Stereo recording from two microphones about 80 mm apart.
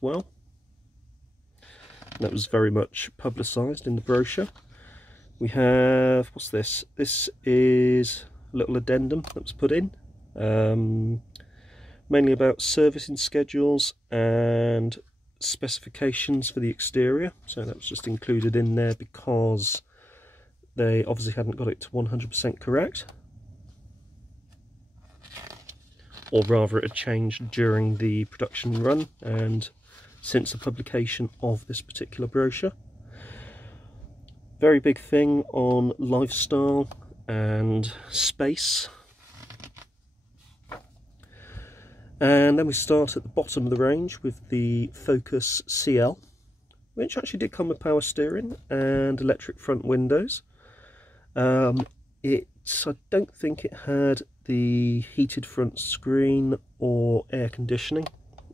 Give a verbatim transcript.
well. That was very much publicised in the brochure. We have, what's this? This is a little addendum that was put in, um, mainly about servicing schedules and specifications for the exterior. So that was just included in there because they obviously hadn't got it to one hundred percent correct. Or rather, it had changed during the production run and since the publication of this particular brochure. Very big thing on lifestyle and space. And then we start at the bottom of the range with the Focus C L, which actually did come with power steering and electric front windows. Um, it, I don't think it had the heated front screen or air conditioning.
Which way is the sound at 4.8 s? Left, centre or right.
Left.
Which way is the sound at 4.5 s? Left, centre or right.
Centre.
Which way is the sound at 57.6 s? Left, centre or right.
Centre.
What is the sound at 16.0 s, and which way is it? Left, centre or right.
Speech, left.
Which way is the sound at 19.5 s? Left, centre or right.
Left.